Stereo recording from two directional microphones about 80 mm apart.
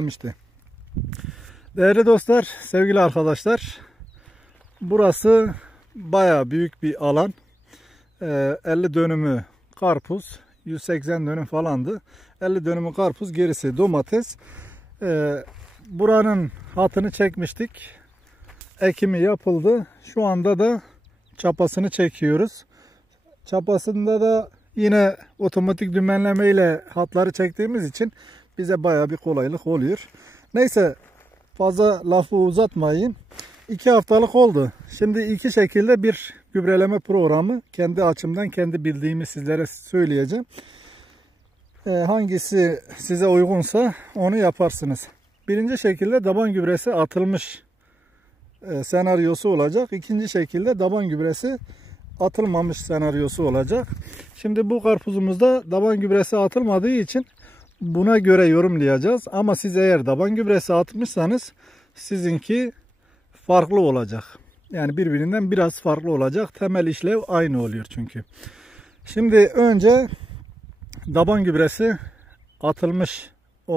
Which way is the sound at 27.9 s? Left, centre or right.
Right.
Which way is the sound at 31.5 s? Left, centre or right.
Right.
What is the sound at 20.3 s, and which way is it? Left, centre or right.
Speech, left.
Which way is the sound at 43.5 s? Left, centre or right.
Right.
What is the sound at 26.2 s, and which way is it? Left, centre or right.
Speech, right.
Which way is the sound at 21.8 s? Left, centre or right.
Centre.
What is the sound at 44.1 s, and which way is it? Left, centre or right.
Speech, right.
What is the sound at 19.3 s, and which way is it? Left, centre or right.
Speech, left.